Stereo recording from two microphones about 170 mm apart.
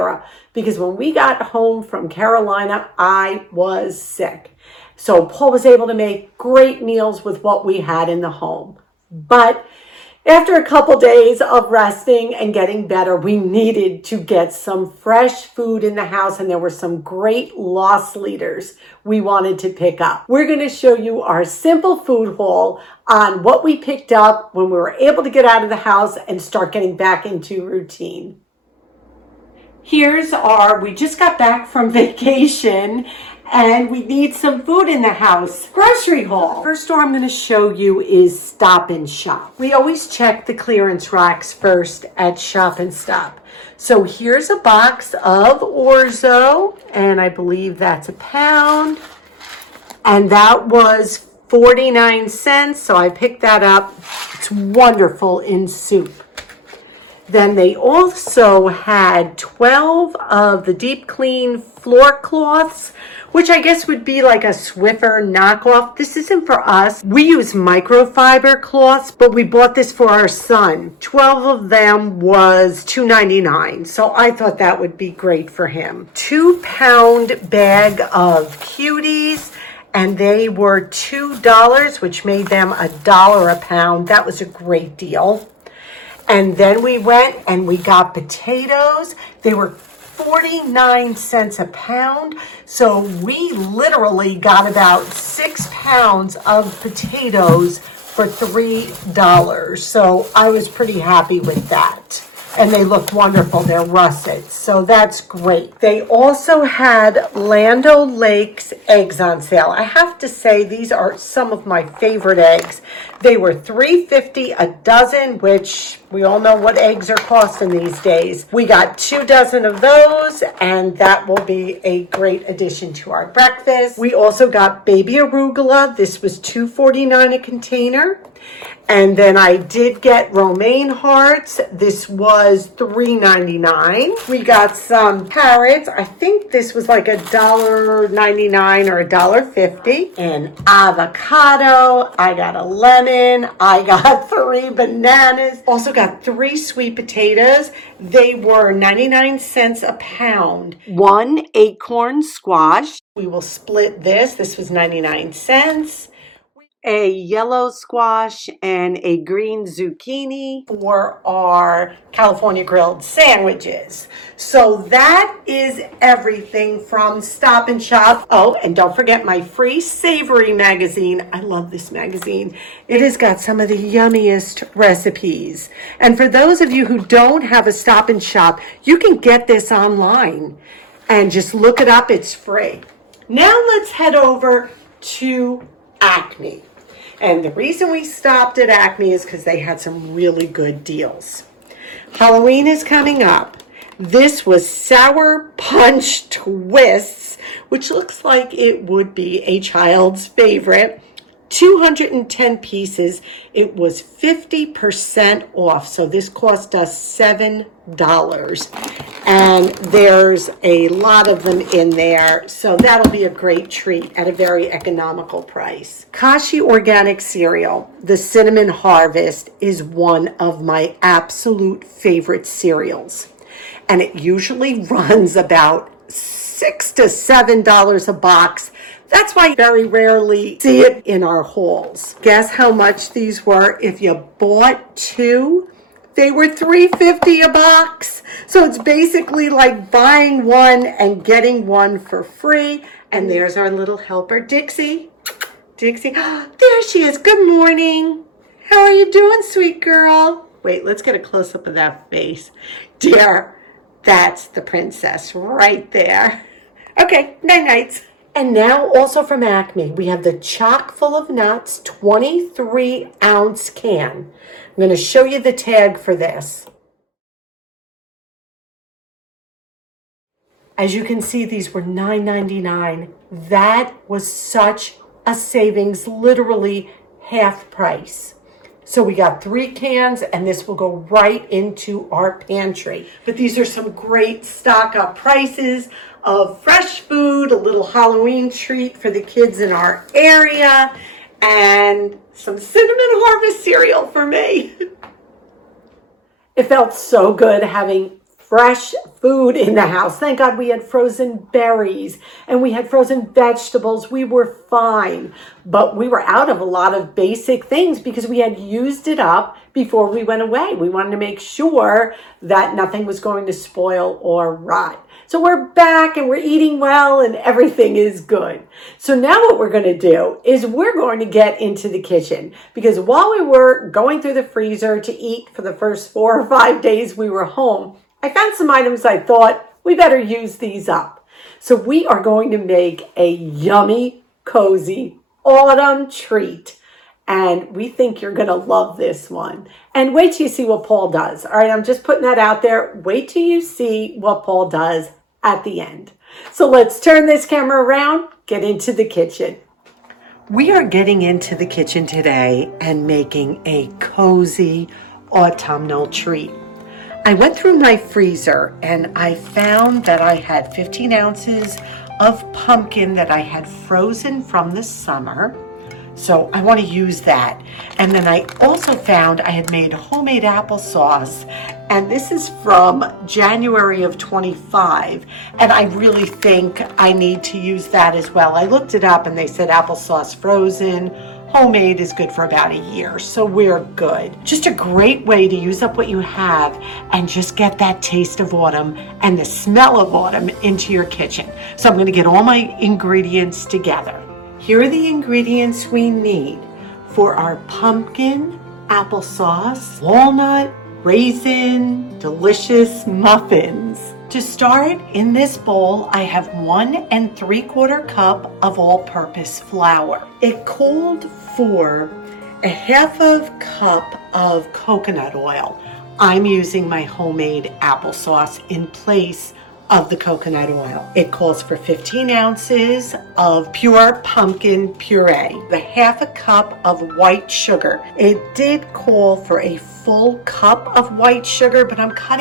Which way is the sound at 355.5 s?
40° right (ahead or behind).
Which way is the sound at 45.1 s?
40° left (ahead or behind).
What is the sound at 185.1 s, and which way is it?
A woman's voice, 35° right (ahead or behind).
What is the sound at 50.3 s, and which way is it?
Speech, 25° left (ahead or behind).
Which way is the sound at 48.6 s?
35° left (ahead or behind).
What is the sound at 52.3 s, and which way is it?
Speech, 35° left (ahead or behind).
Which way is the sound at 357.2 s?
60° right (ahead or behind).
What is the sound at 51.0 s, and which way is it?
A woman's voice, 20° left (ahead or behind).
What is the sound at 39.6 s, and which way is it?
Speech, 15° left (ahead or behind).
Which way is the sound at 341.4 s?
Centre (ahead or behind).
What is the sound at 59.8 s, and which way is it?
Speech, 35° left (ahead or behind).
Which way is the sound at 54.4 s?
35° left (ahead or behind).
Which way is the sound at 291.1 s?
35° right (ahead or behind).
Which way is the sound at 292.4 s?
35° right (ahead or behind).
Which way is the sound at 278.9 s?
50° right (ahead or behind).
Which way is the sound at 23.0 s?
Centre (ahead or behind).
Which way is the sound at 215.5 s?
50° right (ahead or behind).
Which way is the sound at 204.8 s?
40° right (ahead or behind).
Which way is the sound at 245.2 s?
10° right (ahead or behind).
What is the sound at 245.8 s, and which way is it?
Speech, 35° right (ahead or behind).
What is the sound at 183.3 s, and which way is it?
A woman's voice, 40° right (ahead or behind).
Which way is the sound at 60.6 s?
10° left (ahead or behind).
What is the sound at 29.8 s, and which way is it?
Speech, 40° left (ahead or behind).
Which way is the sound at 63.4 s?
15° left (ahead or behind).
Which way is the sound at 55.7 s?
15° left (ahead or behind).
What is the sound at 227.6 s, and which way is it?
Speech, 55° right (ahead or behind).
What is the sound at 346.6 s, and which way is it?
Speech, centre (ahead or behind).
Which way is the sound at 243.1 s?
30° right (ahead or behind).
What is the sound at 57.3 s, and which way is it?
Speech, 20° left (ahead or behind).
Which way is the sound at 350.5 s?
55° right (ahead or behind).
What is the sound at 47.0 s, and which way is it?
Speech, 20° left (ahead or behind).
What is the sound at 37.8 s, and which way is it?
Speech, 35° left (ahead or behind).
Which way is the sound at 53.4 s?
25° left (ahead or behind).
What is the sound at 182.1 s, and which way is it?
A woman's voice, 55° right (ahead or behind).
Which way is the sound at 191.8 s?
50° right (ahead or behind).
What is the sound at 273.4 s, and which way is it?
A woman's voice, 50° right (ahead or behind).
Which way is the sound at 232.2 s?
60° right (ahead or behind).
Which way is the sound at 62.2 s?
35° left (ahead or behind).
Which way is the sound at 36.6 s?
20° left (ahead or behind).